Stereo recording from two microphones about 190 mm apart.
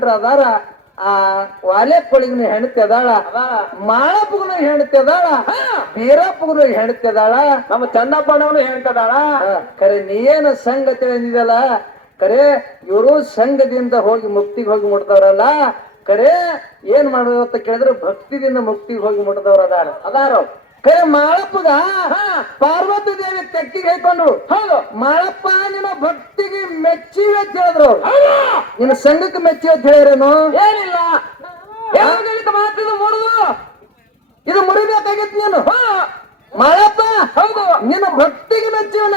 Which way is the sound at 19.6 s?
30° left (ahead or behind).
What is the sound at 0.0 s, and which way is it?
A man's voice, 30° left (ahead or behind).